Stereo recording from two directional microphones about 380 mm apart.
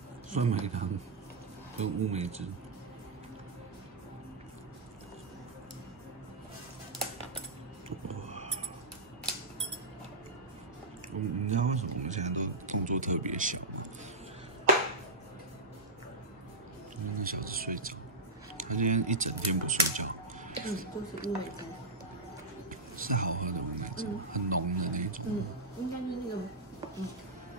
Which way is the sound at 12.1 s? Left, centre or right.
Centre.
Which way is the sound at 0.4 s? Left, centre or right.
Centre.